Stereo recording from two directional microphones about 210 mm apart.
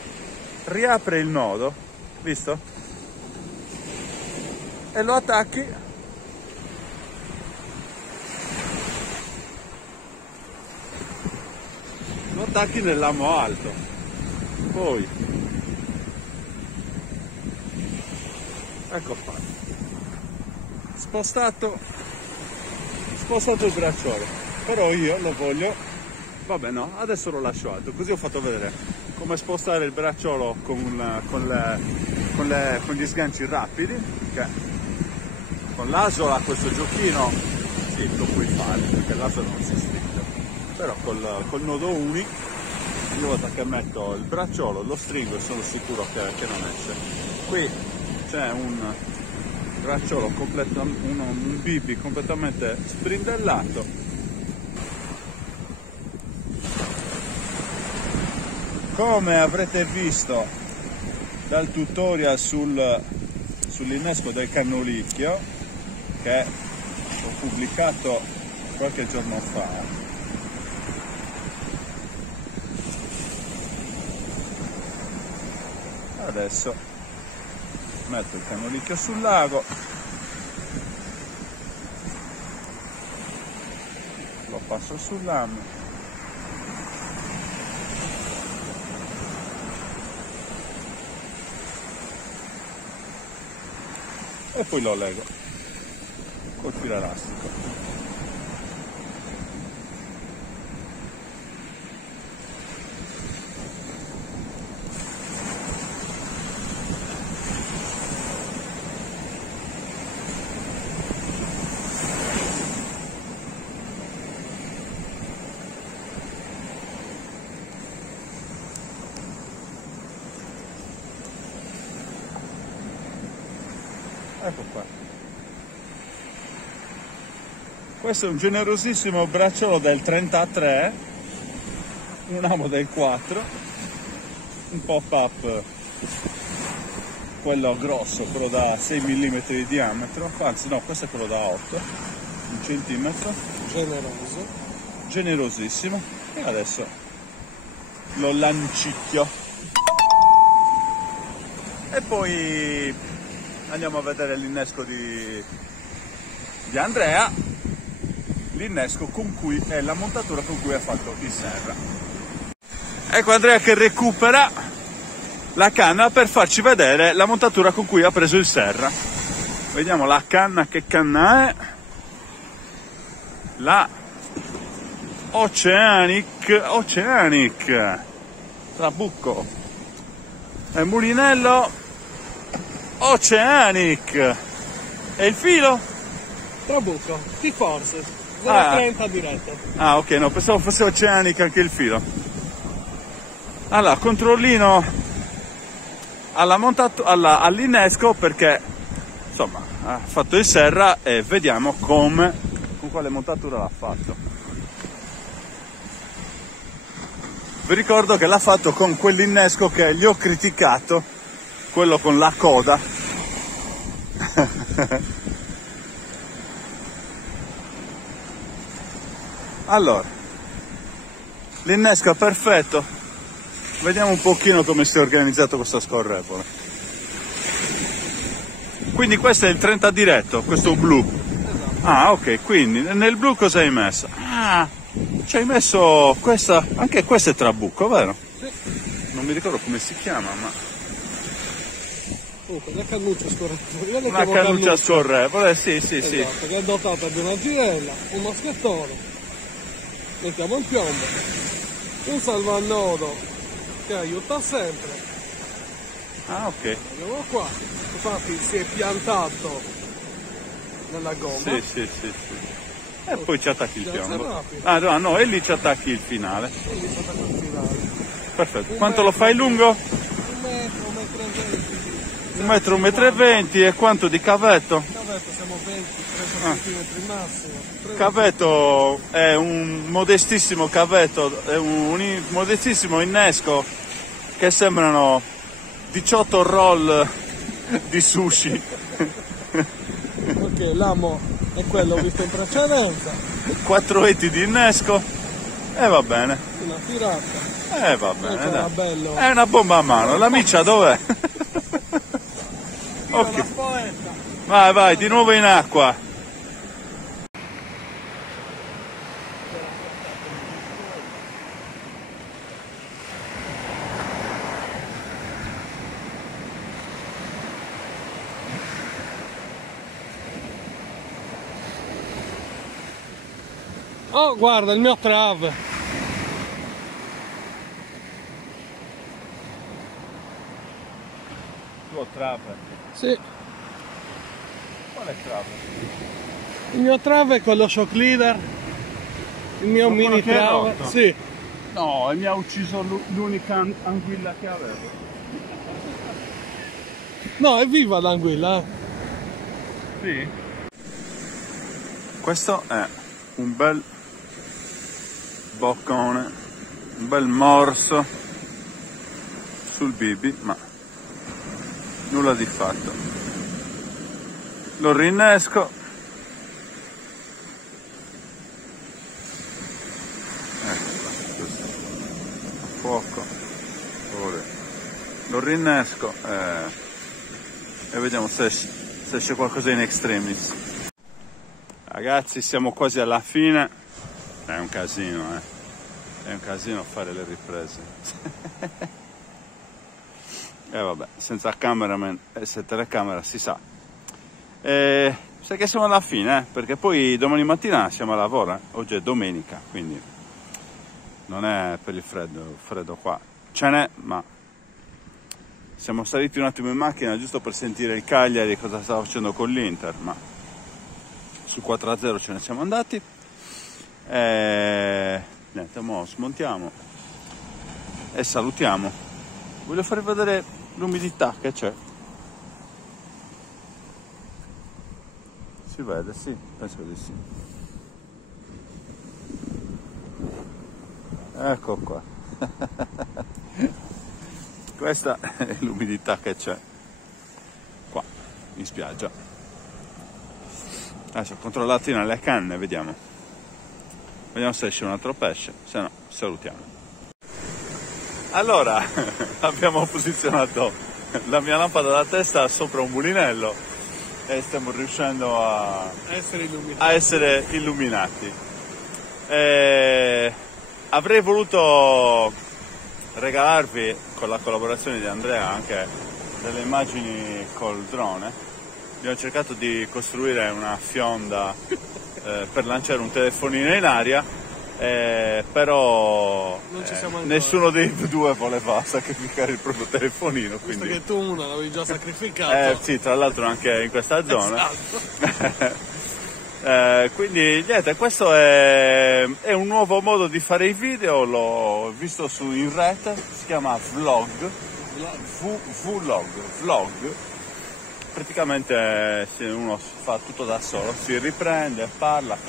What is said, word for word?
riapre il nodo, visto? E lo attacchi. Lo attacchi nel lamo alto. Poi ecco fatto. Spostato, spostato il bracciolo. Però io lo voglio, vabbè no, adesso lo lascio alto, così ho fatto vedere come spostare il bracciolo con, una, con, le, con, le, con gli sganci rapidi, che con l'Asola questo giochino sì, lo puoi fare, perché l'Asola non si stringe, però col, col nodo uni, ogni volta che metto il bracciolo lo stringo e sono sicuro che, che non esce. Qui c'è un bracciolo completamente, un, un B B completamente sprindellato, come avrete visto dal tutorial sul, sull'innesco del cannolicchio che ho pubblicato qualche giorno fa. Adesso metto il cannolicchio sul lago, lo passo sul lame, e poi lo lego col filo elastico. Ecco qua. Questo è un generosissimo bracciolo del trentatré, un amo del quattro, un pop-up, quello grosso, quello da sei millimetri di diametro, anzi no, questo è quello da otto, un centimetro. Generoso. Generosissimo. E adesso lo lancicchio. E poi andiamo a vedere l'innesco di, di Andrea, l'innesco con cui è la montatura con cui ha fatto il serra. Ecco Andrea che recupera la canna per farci vedere la montatura con cui ha preso il serra. Vediamo la canna, che canna è. La Oceanic, Oceanic Trabucco e mulinello Oceanic. E il filo? Trabucco, T-Force, zero trenta diretto. Ah ok, no, pensavo fosse Oceanic anche il filo. Allora, controllino alla montato, alla, all'innesco, perché insomma ha fatto il serra e vediamo come, con quale montatura l'ha fatto. Vi ricordo che l'ha fatto con quell'innesco che gli ho criticato, quello con la coda. Allora, l'innesco è perfetto. Vediamo un pochino come si è organizzato questa scorrevole. Quindi questo è il trenta diretto, questo blu. Esatto. Ah ok, quindi nel blu cosa hai messo? Ah, ci hai messo questa, anche questo è trabucco, vero? Sì. Non mi ricordo come si chiama, ma una cannuccia scorrevole. Una cannuccia scorrevole, sì, sì, esatto, sì. Che è dotata di una girella, un moschettone, mettiamo il piombo, un salvannodo che aiuta sempre, Ah, ok. Vediamo qua. Infatti si è piantato nella gomma. Sì, sì, sì, sì. E poi ci attacchi il piombo. Ah no, no, e lì ci attacchi il finale. E lì ci attacchi il finale. Perfetto. Un quanto metro, lo fai lungo? Un metro, un metro e venti. Un metro, un metro e venti. E quanto di cavetto? Cavetto siamo venti, trenta ah. centimetri massimo. Cavetto è un modestissimo cavetto, è un, un modestissimo innesco che sembrano diciotto roll di sushi. Ok, l'amo è quello visto in precedenza. quattro etti di innesco e va bene. Una tirata. E va bene. Dai. Bello. È una bomba a mano. La miccia dov'è? Ok. Vai, vai, di nuovo in acqua. Oh, guarda il mio trave. Tuo trave? Sì. Quale trave? Il mio trave con lo shock leader. Il mio ma mini trave. Sì. No, e mi ha ucciso l'unica anguilla che avevo. No, è viva l'anguilla. Sì. Questo è un bel boccone, un bel morso sul bibi, ma nulla di fatto. Lo rinnesco ecco a fuoco, lo rinnesco eh, e vediamo se, se c'è qualcosa in extremis. Ragazzi, siamo quasi alla fine. È un casino, eh. È un casino fare le riprese. E eh, vabbè, senza cameraman e senza telecamera si sa. E sai che siamo alla fine, eh? Perché poi domani mattina siamo a lavoro. Oggi è domenica, quindi non è per il freddo, il freddo qua ce n'è, ma siamo saliti un attimo in macchina giusto per sentire il Cagliari cosa stava facendo con l'Inter, ma su quattro a zero ce ne siamo andati. E niente, mo smontiamo e salutiamo. Voglio farvi vedere l'umidità che c'è. Si vede? Sì, penso di sì. Ecco qua. Questa è l'umidità che c'è qua in spiaggia. Adesso ho controllato nelle canne, vediamo. Vediamo se esce un altro pesce, se no salutiamo. Allora, abbiamo posizionato la mia lampada da testa sopra un mulinello e stiamo riuscendo a essere illuminati. A essere illuminati. E avrei voluto regalarvi, con la collaborazione di Andrea, anche delle immagini col drone. Abbiamo cercato di costruire una fionda eh, per lanciare un telefonino in aria, eh, però non ci siamo eh, nessuno dei due voleva sacrificare il proprio telefonino. Visto quindi... che tu una l'avevi già sacrificato. Eh, sì, tra l'altro anche in questa zona. Esatto. eh, quindi niente, questo è, è un nuovo modo di fare i video, l'ho visto su in rete, si chiama vlog, vlog, vlog. Praticamente se uno fa tutto da solo, si riprende, parla,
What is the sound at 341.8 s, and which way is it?
Speech, centre (ahead or behind).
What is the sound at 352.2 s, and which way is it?
Speech, centre (ahead or behind).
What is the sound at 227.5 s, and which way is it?
Waves, 55° right (ahead or behind).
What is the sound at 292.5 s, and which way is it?
Speech, 25° left (ahead or behind).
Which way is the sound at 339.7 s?
35° right (ahead or behind).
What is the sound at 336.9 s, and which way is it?
Speech, 30° right (ahead or behind).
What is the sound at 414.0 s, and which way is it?
Speech, 5° right (ahead or behind).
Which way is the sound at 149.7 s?
55° left (ahead or behind).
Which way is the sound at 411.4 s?
10° right (ahead or behind).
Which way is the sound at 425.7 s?
15° left (ahead or behind).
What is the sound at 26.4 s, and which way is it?
Speech, 40° right (ahead or behind).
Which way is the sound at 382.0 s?
5° right (ahead or behind).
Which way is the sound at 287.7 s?
5° right (ahead or behind).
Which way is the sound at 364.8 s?
5° right (ahead or behind).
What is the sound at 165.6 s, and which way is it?
Speech, centre (ahead or behind).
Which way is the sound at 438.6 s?
5° right (ahead or behind).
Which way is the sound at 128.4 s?
35° right (ahead or behind).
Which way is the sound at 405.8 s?
10° right (ahead or behind).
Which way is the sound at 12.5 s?
40° right (ahead or behind).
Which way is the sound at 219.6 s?
15° right (ahead or behind).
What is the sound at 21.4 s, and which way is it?
Speech, 50° right (ahead or behind).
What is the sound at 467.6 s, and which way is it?
Speech, centre (ahead or behind).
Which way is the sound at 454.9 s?
Centre (ahead or behind).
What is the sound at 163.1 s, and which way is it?
Speech, centre (ahead or behind).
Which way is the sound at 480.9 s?
20° right (ahead or behind).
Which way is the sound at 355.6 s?
5° right (ahead or behind).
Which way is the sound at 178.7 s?
25° right (ahead or behind).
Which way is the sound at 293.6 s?
Centre (ahead or behind).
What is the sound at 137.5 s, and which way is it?
Speech, 40° right (ahead or behind).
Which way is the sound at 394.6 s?
5° right (ahead or behind).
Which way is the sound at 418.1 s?
5° right (ahead or behind).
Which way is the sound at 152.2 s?
15° right (ahead or behind).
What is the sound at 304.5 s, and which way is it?
Speech, centre (ahead or behind).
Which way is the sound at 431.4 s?
20° left (ahead or behind).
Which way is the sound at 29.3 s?
25° right (ahead or behind).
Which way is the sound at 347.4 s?
25° right (ahead or behind).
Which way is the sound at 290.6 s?
25° left (ahead or behind).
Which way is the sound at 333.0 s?
20° right (ahead or behind).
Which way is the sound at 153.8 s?
15° right (ahead or behind).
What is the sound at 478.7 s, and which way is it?
Speech, centre (ahead or behind).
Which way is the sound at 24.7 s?
45° right (ahead or behind).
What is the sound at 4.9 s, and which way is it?
Speech, 20° right (ahead or behind).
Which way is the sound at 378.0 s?
10° right (ahead or behind).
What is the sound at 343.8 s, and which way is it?
Speech, 45° right (ahead or behind).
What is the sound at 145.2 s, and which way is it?
Speech, 45° right (ahead or behind).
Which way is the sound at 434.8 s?
10° right (ahead or behind).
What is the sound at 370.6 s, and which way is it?
Waves, 60° right (ahead or behind).